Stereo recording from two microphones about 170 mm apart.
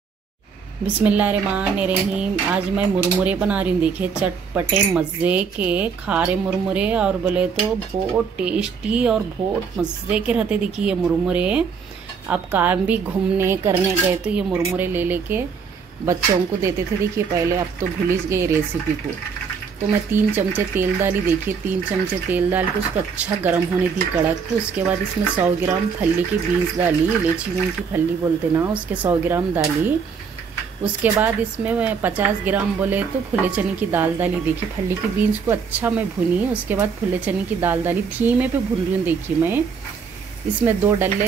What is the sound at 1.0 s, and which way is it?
Speech, 10° right (ahead or behind).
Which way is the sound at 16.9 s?
20° right (ahead or behind).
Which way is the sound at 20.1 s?
10° right (ahead or behind).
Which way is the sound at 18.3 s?
15° right (ahead or behind).